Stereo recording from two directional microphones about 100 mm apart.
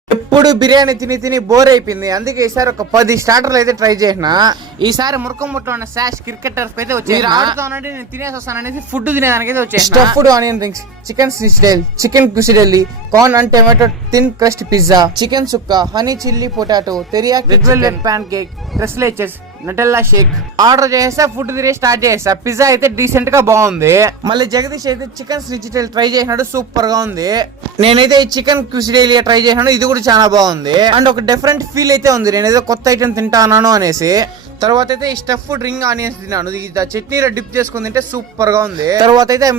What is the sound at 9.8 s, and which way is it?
A man's voice, 40° right (ahead or behind).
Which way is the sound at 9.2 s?
25° right (ahead or behind).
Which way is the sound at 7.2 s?
45° right (ahead or behind).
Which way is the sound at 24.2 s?
45° right (ahead or behind).